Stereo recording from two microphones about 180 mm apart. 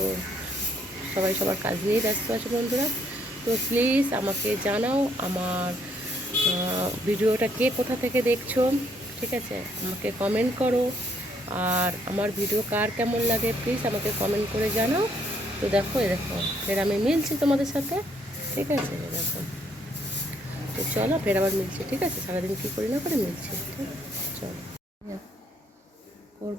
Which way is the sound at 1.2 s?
20° right (ahead or behind).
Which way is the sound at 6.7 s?
20° right (ahead or behind).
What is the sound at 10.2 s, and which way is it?
Speech, 10° right (ahead or behind).